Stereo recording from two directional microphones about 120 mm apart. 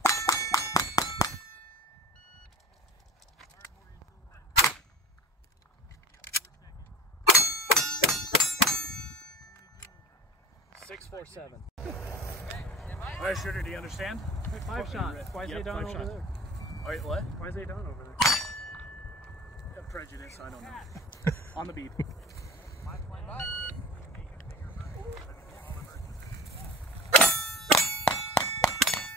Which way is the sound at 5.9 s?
25° left (ahead or behind).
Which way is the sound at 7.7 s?
Centre (ahead or behind).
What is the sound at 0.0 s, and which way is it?
Clang, 25° left (ahead or behind).